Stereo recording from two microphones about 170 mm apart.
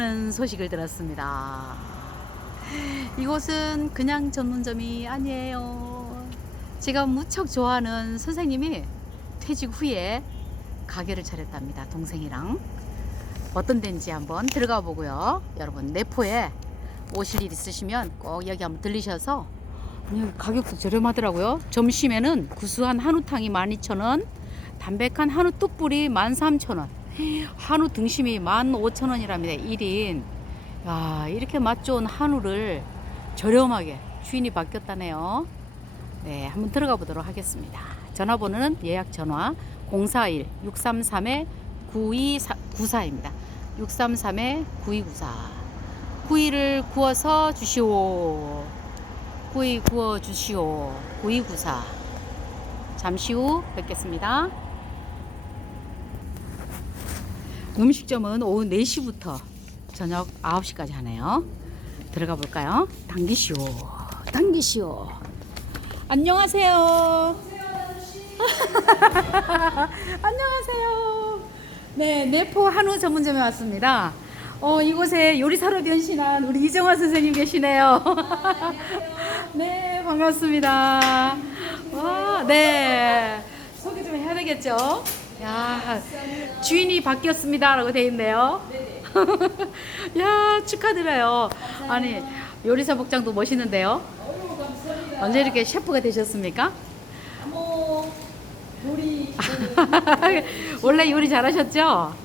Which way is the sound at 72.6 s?
10° right (ahead or behind).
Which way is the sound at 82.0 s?
Centre (ahead or behind).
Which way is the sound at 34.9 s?
5° right (ahead or behind).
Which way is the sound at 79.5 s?
30° right (ahead or behind).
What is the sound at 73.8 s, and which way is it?
A woman's voice, 5° right (ahead or behind).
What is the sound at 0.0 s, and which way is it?
Speech, 5° right (ahead or behind).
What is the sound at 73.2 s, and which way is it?
Speech, 20° right (ahead or behind).